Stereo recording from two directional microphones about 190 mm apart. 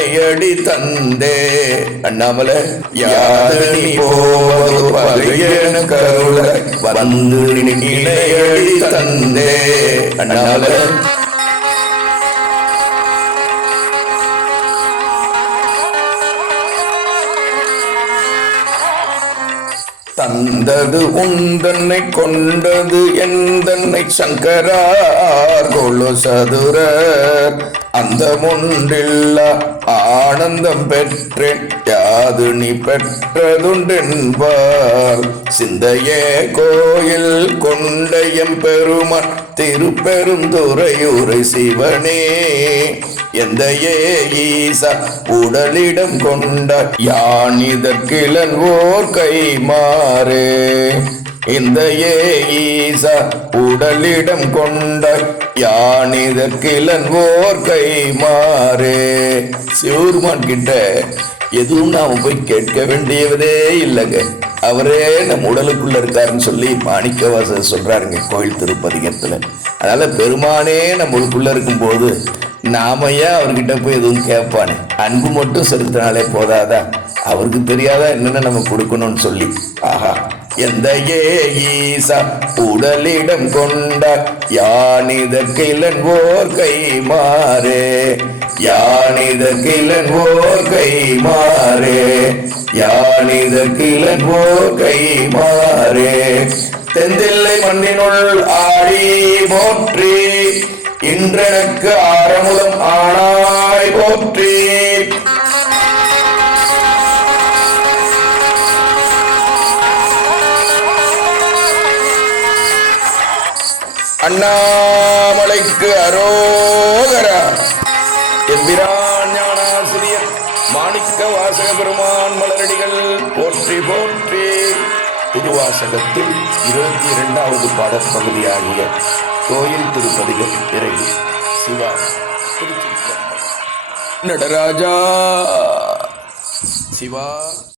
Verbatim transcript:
அடி தந்தே அண்ணாமலை யாதனி போவது பகையன கருளை வந்து இணையடி தந்தே அண்ணாமலை தந்தது உந்தன்னை கொண்டது எந்தன்னை சங்கரார் கொழு சதுரர் அந்த முண்டில்லா ஆனந்தம் பெற்றேன் யாது நீ பெற்றதுண்டென்பார் சிந்தையே கோயில் கொண்டையம் பெருமான் திருப்பெருந்துறையுரை சிவனே எந்தையே ஈசா உடலிடம் கொண்டார் யானிதற்கிலன் ஓர் கை மாறே இந்த ஈசா உடலிடம் கொண்டாய் யானிதற்கிலன் ஓர் கை மாறே. சிவபெருமான் கிட்ட எதுவும் நாம போய் கேட்க வேண்டியவதே இல்லைங்க, அவரே நம்ம உடலுக்குள்ள இருக்காருன்னு சொல்லி மாணிக்கவாசகர் சொல்றாருங்க கோயில் திருப்பதிகத்துல. அதனால பெருமானே நம்மளுக்குள்ள இருக்கும் போது நாம ஏன் அவர்கிட்ட போய் எதுவும் கேட்பானே, அன்பு மட்டும் செலுத்தினாலே போதாதா, அவருக்கு தெரியாதா என்னென்ன நம்ம கொடுக்கணும்னு சொல்லி. ஆஹா எந்த ஈசா உடலிடம் கொண்ட யானிதற்கிலன் ஓர் கை மாறே யானிதற்கிலன் ஓர் கை மாறே யானிதற்கிலன் ஓர் கை மாறே. தெந்தில்லை மண்ணினுள் ஆடி போற்றி இன்றெனக்கு ஆரமுதம் ஆனாய் போற்றி. அண்ணாமலைக்கு அரோகரா. எம்பிரான் ஞானாசிரியர் மாணிக்க வாசக பெருமான் மலரடிகள் போற்றி போற்றி. திருவாசகத்தில் இருபத்தி இரண்டாவது பாடப்பகுதியாகிய கோயில் திருப்பதிகள் இறைவு சிவா. நடராஜா சிவா.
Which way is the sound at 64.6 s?
5° right (ahead or behind).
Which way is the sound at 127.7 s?
30° right (ahead or behind).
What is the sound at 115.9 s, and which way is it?
Music, 30° right (ahead or behind).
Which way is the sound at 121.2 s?
30° right (ahead or behind).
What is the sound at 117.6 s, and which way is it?
Music, 40° right (ahead or behind).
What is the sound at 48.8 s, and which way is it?
Music, 5° right (ahead or behind).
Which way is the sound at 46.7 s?
10° right (ahead or behind).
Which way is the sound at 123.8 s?
35° right (ahead or behind).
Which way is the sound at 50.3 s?
5° right (ahead or behind).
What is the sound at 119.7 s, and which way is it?
Music, 30° right (ahead or behind).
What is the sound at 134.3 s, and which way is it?
A man's voice, centre (ahead or behind).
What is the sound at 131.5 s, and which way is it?
Music, 30° right (ahead or behind).